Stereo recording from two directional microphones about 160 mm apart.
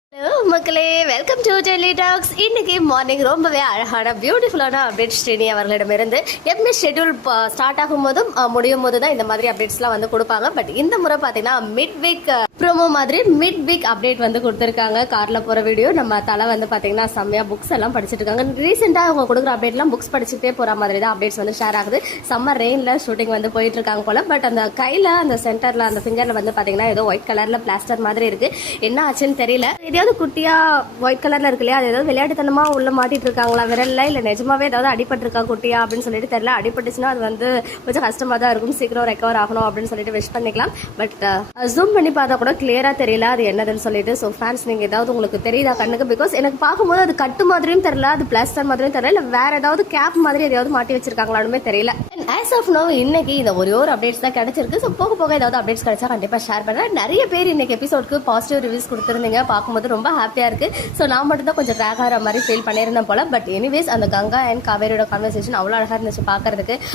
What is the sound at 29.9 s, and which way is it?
A woman's voice, 10° left (ahead or behind).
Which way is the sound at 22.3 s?
25° left (ahead or behind).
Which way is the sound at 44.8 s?
20° left (ahead or behind).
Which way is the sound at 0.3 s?
35° left (ahead or behind).